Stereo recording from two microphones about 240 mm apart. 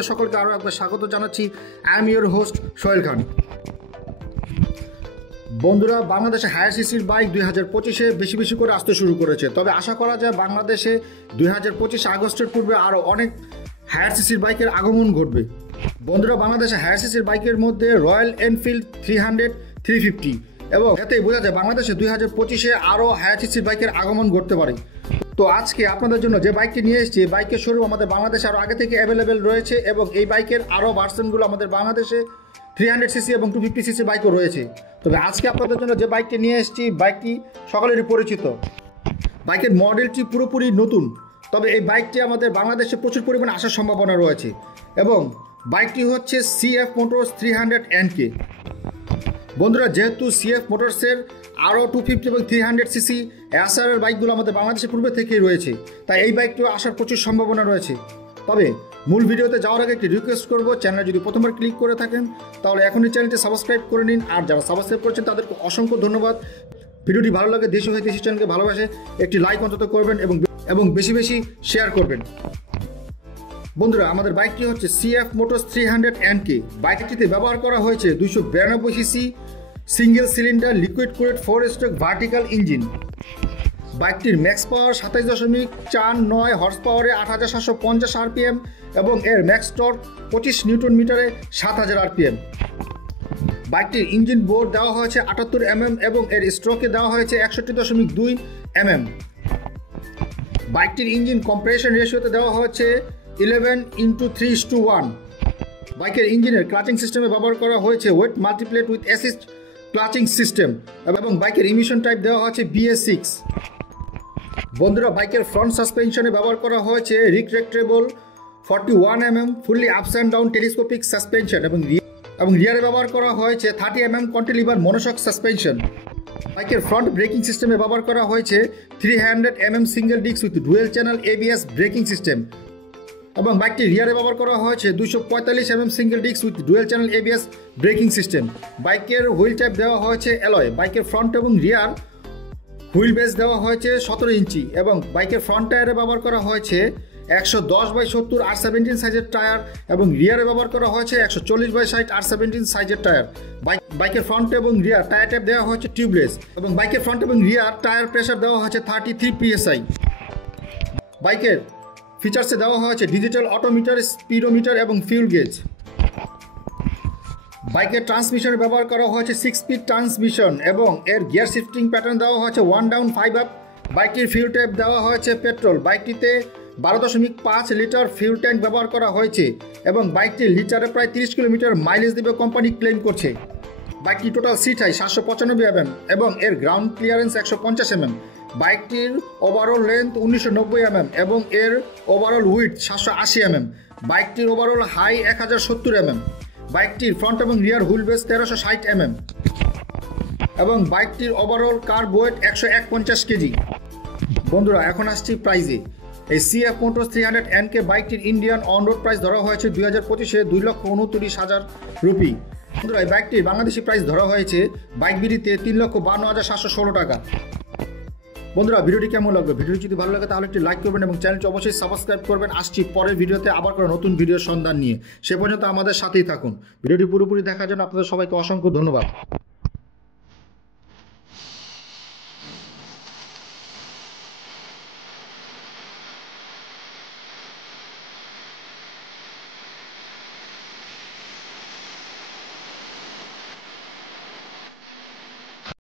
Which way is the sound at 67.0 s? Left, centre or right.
Left.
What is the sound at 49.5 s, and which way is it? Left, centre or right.
A man's voice, left.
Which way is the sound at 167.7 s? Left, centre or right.
Left.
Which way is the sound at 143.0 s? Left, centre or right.
Left.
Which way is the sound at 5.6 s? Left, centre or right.
Left.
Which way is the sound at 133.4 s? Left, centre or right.
Left.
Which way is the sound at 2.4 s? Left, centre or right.
Left.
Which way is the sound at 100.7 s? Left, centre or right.
Left.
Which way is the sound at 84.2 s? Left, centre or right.
Left.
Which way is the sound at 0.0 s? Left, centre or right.
Left.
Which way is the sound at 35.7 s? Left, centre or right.
Left.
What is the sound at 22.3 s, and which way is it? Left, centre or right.
Speech, left.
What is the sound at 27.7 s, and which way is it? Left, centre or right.
Speech, left.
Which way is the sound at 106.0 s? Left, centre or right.
Left.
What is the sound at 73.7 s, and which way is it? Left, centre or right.
Speech, left.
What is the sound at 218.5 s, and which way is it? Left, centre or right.
Speech, left.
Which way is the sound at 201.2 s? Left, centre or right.
Left.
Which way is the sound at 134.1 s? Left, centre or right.
Left.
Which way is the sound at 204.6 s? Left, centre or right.
Left.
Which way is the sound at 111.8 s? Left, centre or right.
Left.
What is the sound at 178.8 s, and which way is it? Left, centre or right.
Speech, left.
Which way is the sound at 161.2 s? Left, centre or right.
Left.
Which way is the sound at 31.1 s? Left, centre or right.
Left.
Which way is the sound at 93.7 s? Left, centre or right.
Left.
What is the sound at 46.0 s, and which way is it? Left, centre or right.
Speech, left.